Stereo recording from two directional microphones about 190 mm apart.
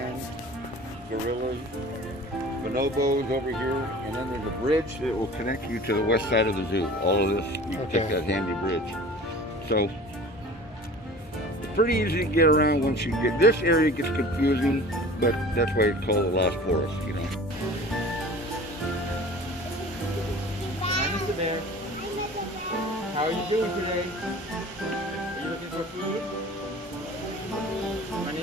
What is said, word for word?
gorillas, bonobos over here, and then there's a bridge that will connect you to the west side of the zoo. All of this, you okay. take that handy bridge. So it's pretty easy to get around once you get this area. Gets confusing, but that's why it's called the Lost Forest, you know. Hi, Mister Bear. How are you doing today? Are you looking for food?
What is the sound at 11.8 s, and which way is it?
Speech, 55° left (ahead or behind).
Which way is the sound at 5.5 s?
60° left (ahead or behind).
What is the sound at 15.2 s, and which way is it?
Speech, 55° left (ahead or behind).